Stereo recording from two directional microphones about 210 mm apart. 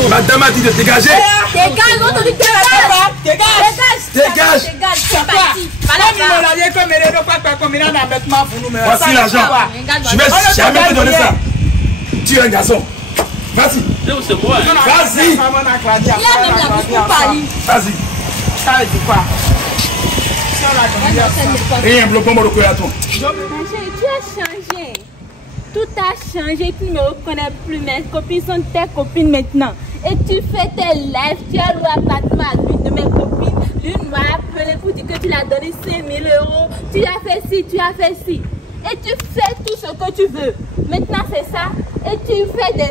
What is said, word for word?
Madame a dit de dégager. Dégage, on te dit dégage. Dégage. Dégage. Voici l'argent. Je vais jamais te donner ça. Tu es un garçon. Vas-y. C'est moi. Vas-y. Vas-y. Ça veut dire quoi? Et un bloc pour le collaton. Tu as changé. Tout a changé. Tu ne me reconnais plus. Mes copines sont tes copines maintenant. Et tu fais tes lives. Tu as loué l'appartement à l'une de mes copines. L'une m'a appelé pour dire que tu l'as donné cinq mille euros. Tu as fait ci, tu as fait ci. Et tu fais tout ce que tu veux. Maintenant, c'est ça. Et tu fais des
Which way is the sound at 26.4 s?
5° left (ahead or behind).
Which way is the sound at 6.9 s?
50° left (ahead or behind).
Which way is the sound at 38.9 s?
5° left (ahead or behind).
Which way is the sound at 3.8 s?
15° left (ahead or behind).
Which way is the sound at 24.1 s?
5° left (ahead or behind).